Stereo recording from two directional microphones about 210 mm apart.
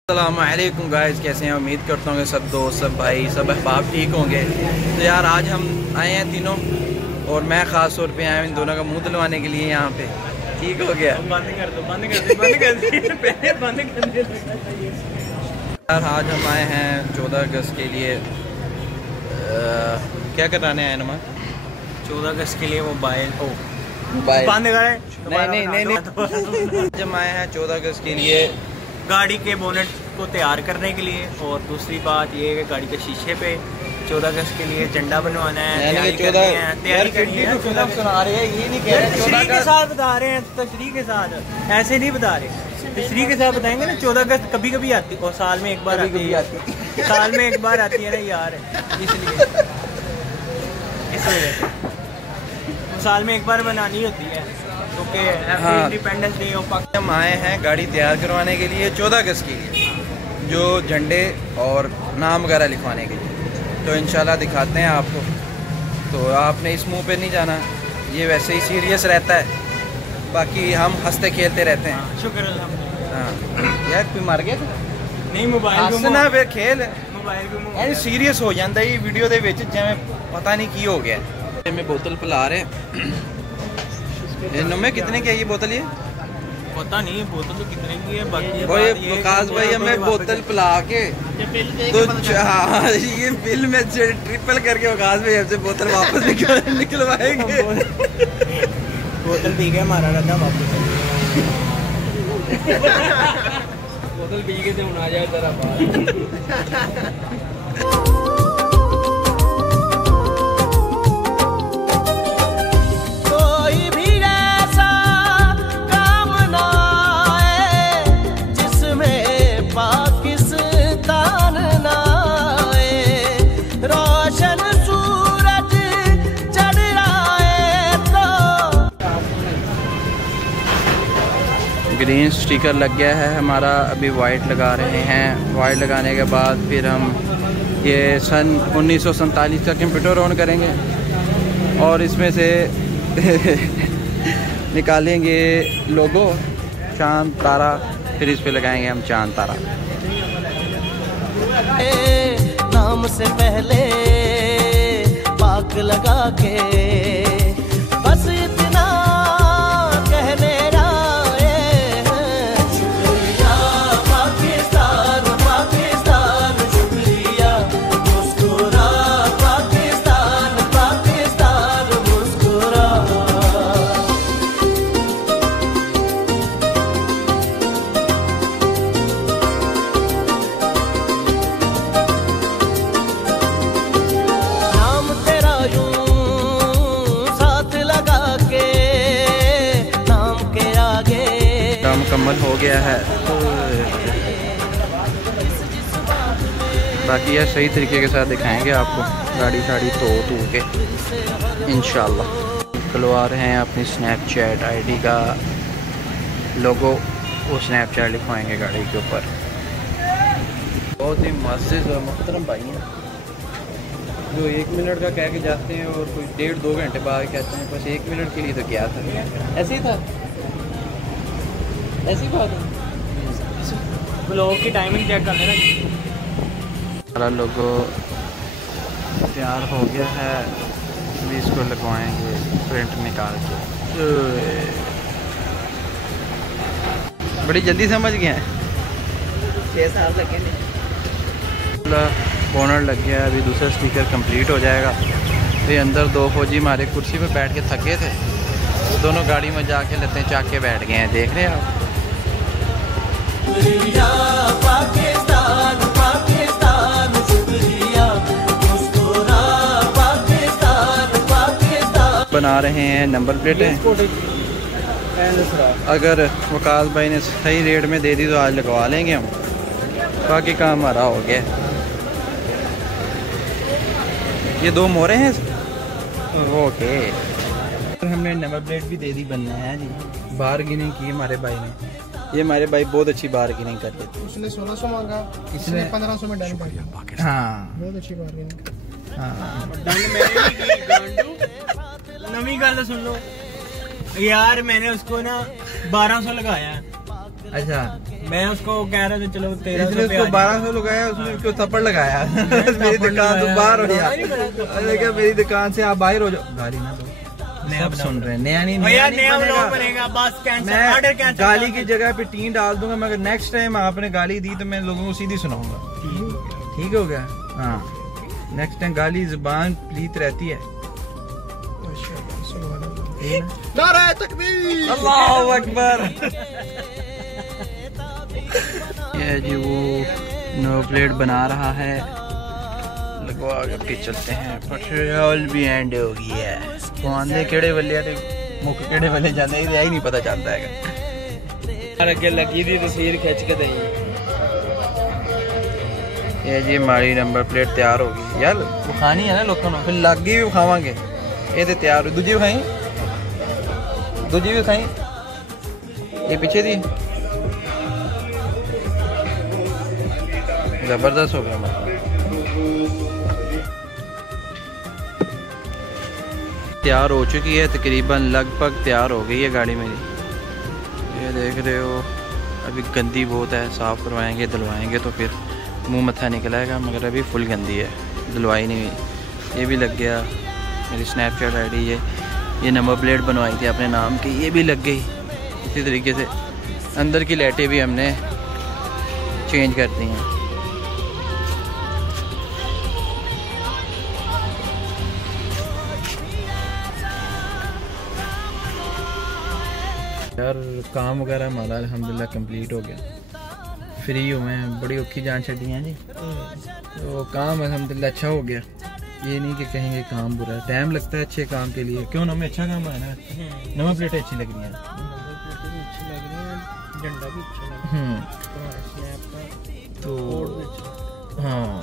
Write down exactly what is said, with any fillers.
अस्सलामुअलैकुम गाइस, कैसे हैं? उम्मीद करता हूँ कि सब दोस्त, सब भाई, सब अहबाब ठीक होंगे। तो यार आज हम आए हैं तीनों, और मैं ख़ास तौर पे आया हूँ इन दोनों का मुंह धुलवाने के लिए यहाँ पे। ठीक हो गया? बंद कर दो, बंद कर दो, बंद कर दो, बंद कर दो। यार आज हम आए हैं चौदह अगस्त के लिए आ, क्या कराने आए नमा? चौदह अगस्त के लिए मोबाइल ओ बंद करें? नहीं नहीं नहीं नहीं जब आए हैं चौदह अगस्त के लिए गाड़ी के बोनेट को तैयार करने के लिए, और दूसरी बात ये है कि गाड़ी के शीशे पे चौदह अगस्त के लिए झंडा बनवाना है, तैयारी करनी है। सुना रहे हैं, ये नहीं कह रहे तशरीह के साथ बता रहे हैं, तशरीह के साथ ऐसे नहीं बता रहे, तशरीह के साथ बताएंगे ना। चौदह अगस्त कभी कभी आती है और साल में एक बार आती है, साल में एक बार आती है ना यार, इसलिए इस वजह से साल में एक बार बनानी होती है, क्योंकि इंडिपेंडेंस डे ऑफ पाकिस्तान। हम आए हैं गाड़ी तैयार करवाने के लिए चौदह अगस्त के लिए, जो झंडे और नाम वगैरह लिखवाने के लिए। तो इंशाल्लाह दिखाते हैं आपको। तो आपने इस मुंह पे नहीं जाना, ये वैसे ही सीरियस रहता है, बाकी हम हंसते खेलते रहते हैं। शुक्र अल्हम्दुलिल्लाह। हाँ यार कोई मार गया नहीं, मोबाइल हंसना फिर खेल मोबाइल सीरियस हो जाता है वीडियो दे विच, जिवें पता नहीं की हो गया। में बोतल पिला रहे हैं में कितने की है ये बोतल? ये पता नहीं बोतल तो कितने की है, बाकी विकास भाई हमें बोतल पिला के तो हाँ ये बिल में ट्रिपल करके विकास भाई हमसे बोतल वापस निकल निकलवाएंगे। बोतल पी के हमारा रहता वापस बोतल पी के आ जाए जरा बाहर। ग्रीन स्टिकर लग गया है हमारा, अभी वाइट लगा रहे हैं। वाइट लगाने के बाद फिर हम ये सन उन्नीस सौ सैंतालीस का कंप्यूटर ऑन करेंगे और इसमें से निकालेंगे लोगो चांद तारा, फिर इस पे लगाएंगे हम चांद तारा। नाम से पहले पाक लगा के बस इतना कहने मुकम्मल हो गया है। तो बाकी यार सही तरीके के साथ दिखाएंगे आपको गाड़ी शाड़ी तो तो के इंशाल्लाह। निकलवा रहे हैं अपनी स्नैपचैट आईडी का लोगो, वो स्नैपचैट लिखवाएंगे गाड़ी के ऊपर। बहुत ही मज़ेदार और मुहतरम भाई हैं। जो एक मिनट का कह के जाते हैं और कोई डेढ़ दो घंटे बाद कहते हैं बस एक मिनट के लिए तो क्या था, ऐसे ही था, ऐसी बात है। ब्लॉग की टाइमिंग चेक कर लेना। सारा लोगों तैयार हो गया है, अभी इसको लगवाएंगे प्रिंट निकाल के। बड़ी जल्दी समझ गए हैं, छः साल लगे नहीं। बोनट लग गया, अभी दूसरा स्पीकर कंप्लीट हो जाएगा। तो ये अंदर दो फौजी हमारे कुर्सी पे बैठ के थके थे, तो दोनों गाड़ी में जाके लेते हैं चाक के बैठ गए हैं, देख रहे हैं आप। पाकिस्तान पाकिस्तान बना रहे हैं नंबर प्लेटें। अगर वकास भाई ने सही रेट में दे दी तो आज लगवा लेंगे हम, बाकी काम हमारा हो गया। ये दो मोरे हैं, ओके। हमने नंबर प्लेट भी दे दी बनना है जी। बारगेनिंग की हमारे भाई ने, ये हमारे भाई बहुत अच्छी बारगेनिंग कर लेते हैं। उसने सोलह सौ मांगा, इसने पंद्रह सौ में डन कर दिया। हाँ बहुत अच्छी बारगेनिंग। हाँ डन मैंने नवी गल सुन लो यार, मैंने उसको ना बारह सौ लगाया। अच्छा मैं उसको कह रहा था चलो तेरह सौ उसको बारह सौ लगाया, उसने उसको थप्पड़ लगाया। मेरी दुकान तो बाहर हो गया, क्या मेरी दुकान से आप बाहर हो जाओ। गाली ना दो, सब सुन रहे हैं। नया नहीं नया नया व्लॉग बनेगा, बस कैंसिल, ऑर्डर कैंसिल। गाली की जगह पे टीन डाल दूंगा, मगर नेक्स्ट टाइम आपने गाली दी तो मैं लोगों को सीधी सुनाऊंगा। ठीक हो गया? हाँ नेक्स्ट टाइम गाली जुबान प्लीत रहती है। नारे तकबीर, अल्लाहु अकबर। ये जी वो नंबर प्लेट बना रहा है, लगवा के चलते हैं। पेट्रोल भी एंड हो गई है, आंदे केड़े वाले मुख केड़े वाले जाते ही नहीं पता चलता है। अगे लगी थी तस्वीर खिंच के दें। ये जी हमारी नंबर प्लेट तैयार होगी यार, वो खानी है ना लोगों को, फिर लागी भी खावांगे। ये तो तैयार हुई, दूजी भी खाई, दूजी भी खाई, ये पीछे थी। जबरदस्त हो गया हमारा। तैयार हो चुकी है, तकरीबन लगभग तैयार हो गई है गाड़ी मेरी। ये देख रहे हो, अभी गंदी बहुत है, साफ़ करवाएंगे धुलवाएंगे तो फिर मुंह मत्था निकलेगा, मगर अभी फुल गंदी है, धुलवाई नहीं हुई। ये भी लग गया मेरी स्नैपचैट आई डी। ये ये नंबर प्लेट बनवाई थी अपने नाम की, ये भी लग गई इसी तरीके से। अंदर की लाइटें भी हमने चेंज कर दी हैं। यार काम वगैरह हमारा अल्हम्दुलिल्लाह कंप्लीट हो गया, फ्री हुए हैं, बड़ी औखी जान छड़ी हैं जी। तो काम अल्हम्दुलिल्लाह अच्छा हो गया, ये नहीं कि कहेंगे काम बुरा है। टाइम लगता है अच्छे काम के लिए, क्यों ना हमें अच्छा काम है ना। नंबर प्लेटें अच्छी लग रही हैं, झंडा भी अच्छा लग रहा है, तो हाँ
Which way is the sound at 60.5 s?
10° right (ahead or behind).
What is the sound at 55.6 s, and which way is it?
Speech, 5° right (ahead or behind).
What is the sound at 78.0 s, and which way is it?
Speech, 5° right (ahead or behind).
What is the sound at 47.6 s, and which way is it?
A man's voice, 10° left (ahead or behind).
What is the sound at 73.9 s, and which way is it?
Speech, 10° left (ahead or behind).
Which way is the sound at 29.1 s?
Centre (ahead or behind).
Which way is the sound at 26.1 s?
10° right (ahead or behind).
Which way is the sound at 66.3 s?
5° right (ahead or behind).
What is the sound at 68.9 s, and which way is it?
Speech, 5° right (ahead or behind).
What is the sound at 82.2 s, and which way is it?
Speech, centre (ahead or behind).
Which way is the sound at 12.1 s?
45° right (ahead or behind).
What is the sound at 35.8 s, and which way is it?
Speech, 50° right (ahead or behind).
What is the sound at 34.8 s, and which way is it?
Speech, 15° right (ahead or behind).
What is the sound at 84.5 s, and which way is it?
Speech, centre (ahead or behind).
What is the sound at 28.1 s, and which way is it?
Speech, 35° right (ahead or behind).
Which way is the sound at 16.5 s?
5° right (ahead or behind).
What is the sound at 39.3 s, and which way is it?
Speech, 15° left (ahead or behind).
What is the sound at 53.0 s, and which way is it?
A man's voice, 15° left (ahead or behind).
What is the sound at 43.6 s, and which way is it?
Speech, 10° left (ahead or behind).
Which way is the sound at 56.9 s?
5° right (ahead or behind).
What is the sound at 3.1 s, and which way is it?
Speech, 5° right (ahead or behind).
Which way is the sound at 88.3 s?
5° right (ahead or behind).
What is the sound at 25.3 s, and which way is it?
Speech, 40° right (ahead or behind).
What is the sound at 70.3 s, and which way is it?
Speech, 10° right (ahead or behind).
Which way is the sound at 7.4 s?
5° right (ahead or behind).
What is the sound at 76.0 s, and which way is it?
Speech, centre (ahead or behind).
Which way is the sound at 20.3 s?
20° right (ahead or behind).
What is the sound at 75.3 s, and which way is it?
A man's voice, 25° left (ahead or behind).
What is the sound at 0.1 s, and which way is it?
Speech, 5° right (ahead or behind).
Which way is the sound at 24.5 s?
15° right (ahead or behind).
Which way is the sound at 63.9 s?
10° right (ahead or behind).